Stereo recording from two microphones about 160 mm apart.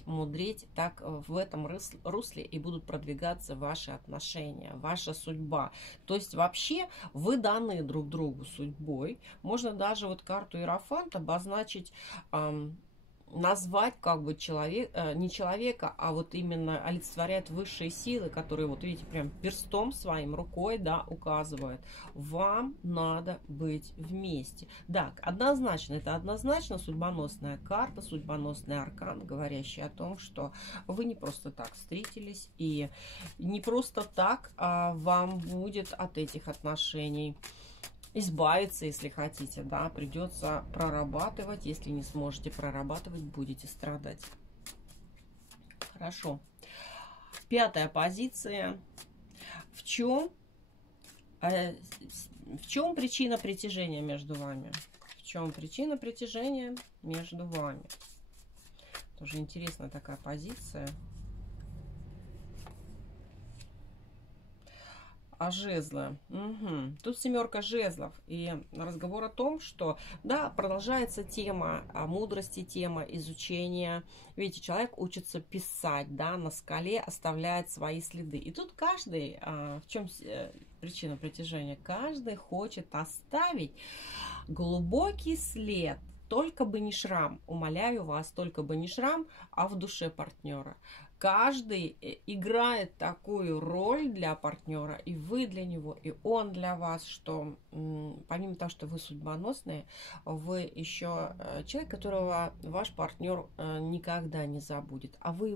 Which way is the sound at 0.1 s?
40° left (ahead or behind).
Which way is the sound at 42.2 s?
40° left (ahead or behind).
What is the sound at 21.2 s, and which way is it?
Speech, 40° left (ahead or behind).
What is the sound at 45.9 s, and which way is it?
Speech, 45° left (ahead or behind).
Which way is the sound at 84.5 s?
40° left (ahead or behind).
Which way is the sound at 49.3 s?
45° left (ahead or behind).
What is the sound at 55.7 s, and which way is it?
Speech, 40° left (ahead or behind).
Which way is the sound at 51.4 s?
45° left (ahead or behind).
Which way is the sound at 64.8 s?
35° left (ahead or behind).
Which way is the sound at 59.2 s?
35° left (ahead or behind).